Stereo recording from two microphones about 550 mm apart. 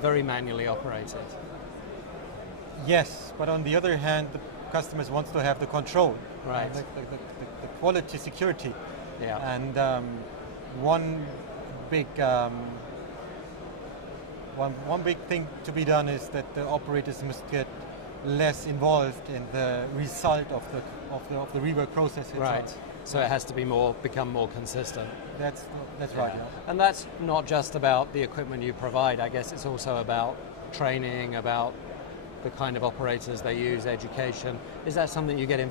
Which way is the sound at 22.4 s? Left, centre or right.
Left.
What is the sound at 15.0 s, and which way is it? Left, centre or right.
A man's voice, right.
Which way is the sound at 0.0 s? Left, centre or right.
Left.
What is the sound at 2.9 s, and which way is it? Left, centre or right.
A man's voice, right.